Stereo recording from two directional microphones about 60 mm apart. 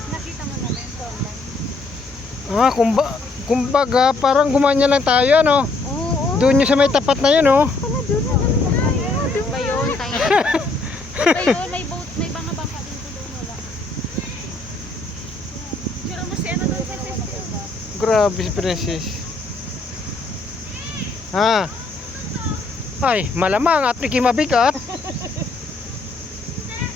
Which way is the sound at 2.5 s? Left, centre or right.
Centre.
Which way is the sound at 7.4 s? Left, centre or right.
Right.